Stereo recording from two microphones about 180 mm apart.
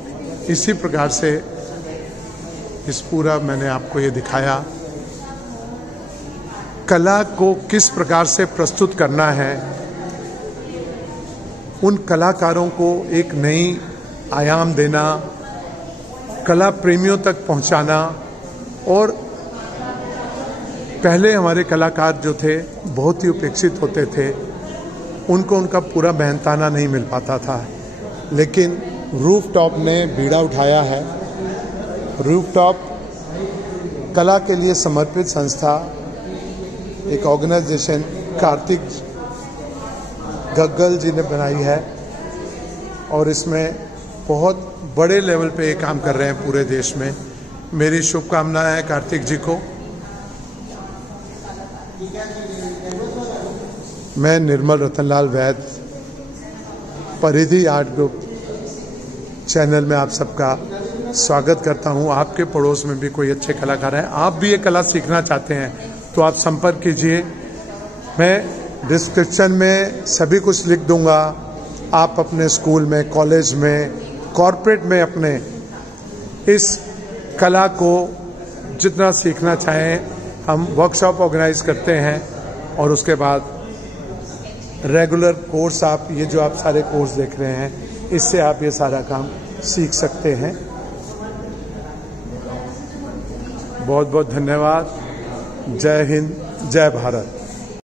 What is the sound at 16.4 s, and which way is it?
A man's voice, 10° right (ahead or behind).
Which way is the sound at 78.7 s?
10° right (ahead or behind).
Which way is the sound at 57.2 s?
20° right (ahead or behind).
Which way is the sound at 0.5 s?
5° right (ahead or behind).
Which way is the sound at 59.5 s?
20° right (ahead or behind).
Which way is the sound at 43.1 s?
15° right (ahead or behind).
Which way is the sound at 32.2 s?
35° right (ahead or behind).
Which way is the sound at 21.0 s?
10° right (ahead or behind).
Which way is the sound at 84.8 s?
10° right (ahead or behind).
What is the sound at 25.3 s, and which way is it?
A man's voice, 15° right (ahead or behind).